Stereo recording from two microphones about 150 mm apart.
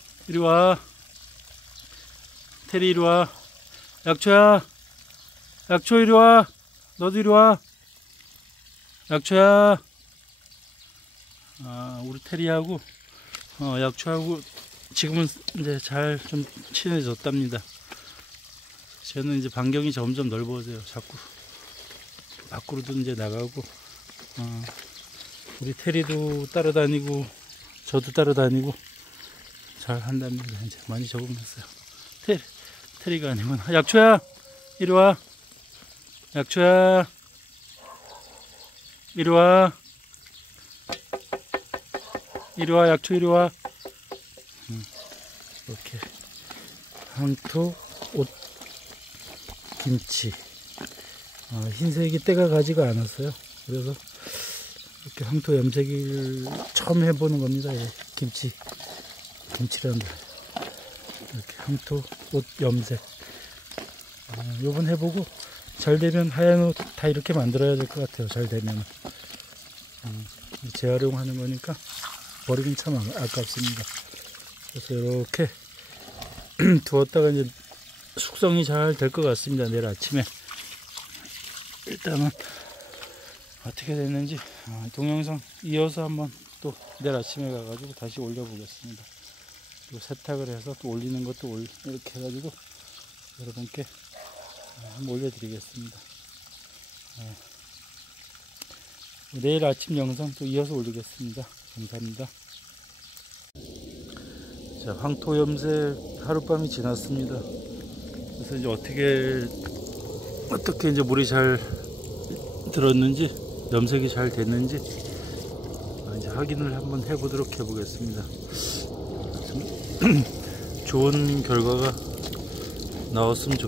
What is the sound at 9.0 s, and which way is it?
Speech, centre (ahead or behind).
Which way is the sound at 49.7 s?
20° right (ahead or behind).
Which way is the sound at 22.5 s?
15° left (ahead or behind).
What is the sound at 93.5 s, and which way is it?
Speech, 5° right (ahead or behind).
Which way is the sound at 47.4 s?
15° right (ahead or behind).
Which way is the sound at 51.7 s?
20° right (ahead or behind).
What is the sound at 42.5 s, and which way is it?
Speech, 5° right (ahead or behind).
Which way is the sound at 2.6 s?
5° left (ahead or behind).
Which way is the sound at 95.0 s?
5° right (ahead or behind).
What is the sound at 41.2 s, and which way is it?
Knock, 25° left (ahead or behind).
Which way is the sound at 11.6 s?
5° left (ahead or behind).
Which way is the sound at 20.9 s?
15° left (ahead or behind).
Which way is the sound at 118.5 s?
25° right (ahead or behind).